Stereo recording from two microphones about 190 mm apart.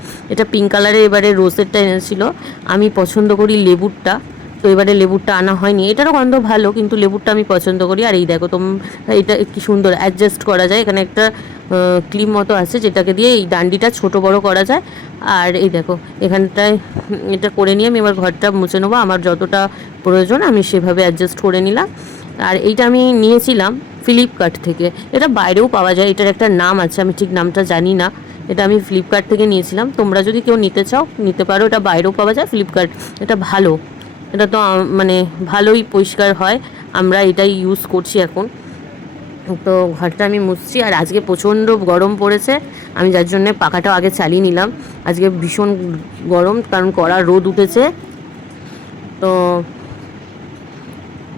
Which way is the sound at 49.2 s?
15° left (ahead or behind).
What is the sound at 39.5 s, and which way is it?
Speech, 15° left (ahead or behind).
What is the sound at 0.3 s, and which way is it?
A woman's voice, 20° left (ahead or behind).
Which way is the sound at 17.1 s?
15° left (ahead or behind).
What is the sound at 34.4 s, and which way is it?
Speech, 25° left (ahead or behind).